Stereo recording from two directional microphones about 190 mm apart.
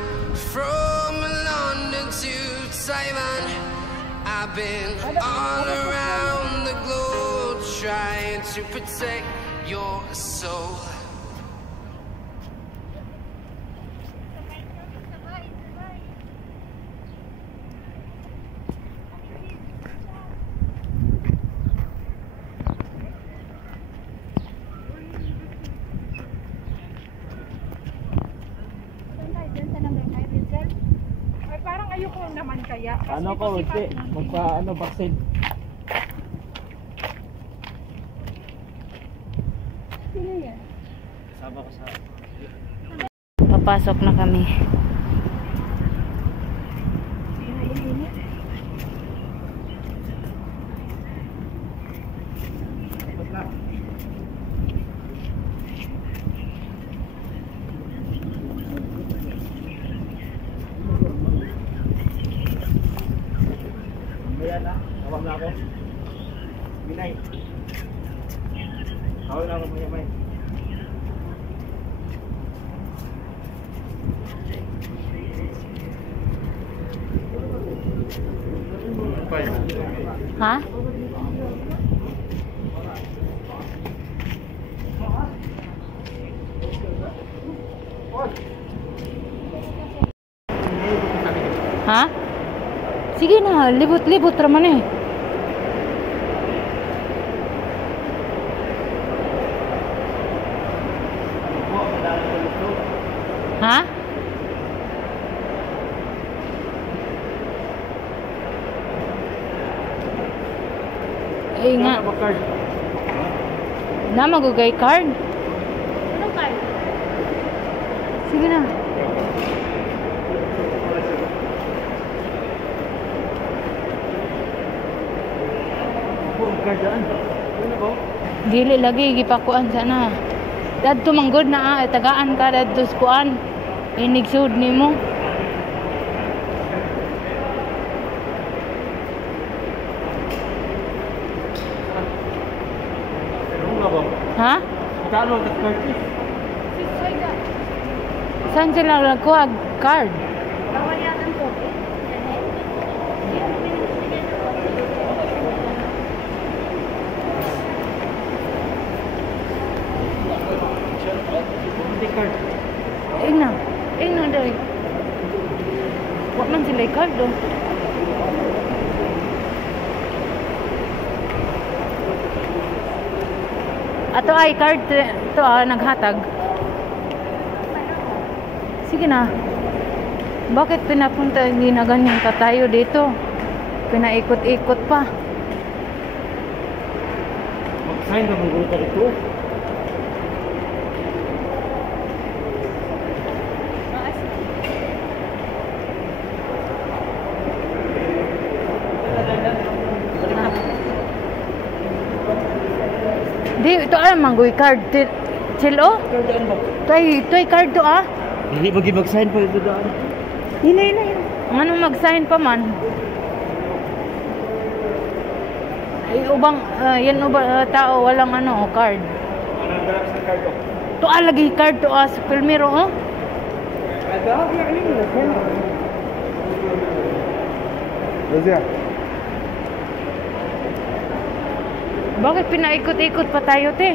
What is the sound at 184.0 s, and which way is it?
A woman's voice, 15° right (ahead or behind).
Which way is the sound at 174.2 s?
10° right (ahead or behind).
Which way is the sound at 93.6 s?
15° right (ahead or behind).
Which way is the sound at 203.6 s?
20° right (ahead or behind).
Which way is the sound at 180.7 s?
25° right (ahead or behind).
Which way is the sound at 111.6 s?
25° right (ahead or behind).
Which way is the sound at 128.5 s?
30° right (ahead or behind).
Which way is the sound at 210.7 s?
5° left (ahead or behind).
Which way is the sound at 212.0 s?
35° right (ahead or behind).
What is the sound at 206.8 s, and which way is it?
Speech, 40° right (ahead or behind).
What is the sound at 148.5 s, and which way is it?
Speech, 20° right (ahead or behind).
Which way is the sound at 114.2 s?
30° right (ahead or behind).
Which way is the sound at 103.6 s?
20° right (ahead or behind).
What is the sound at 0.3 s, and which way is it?
Music, centre (ahead or behind).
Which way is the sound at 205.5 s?
30° right (ahead or behind).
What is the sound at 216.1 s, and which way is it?
A woman's voice, 35° right (ahead or behind).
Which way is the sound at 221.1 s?
35° right (ahead or behind).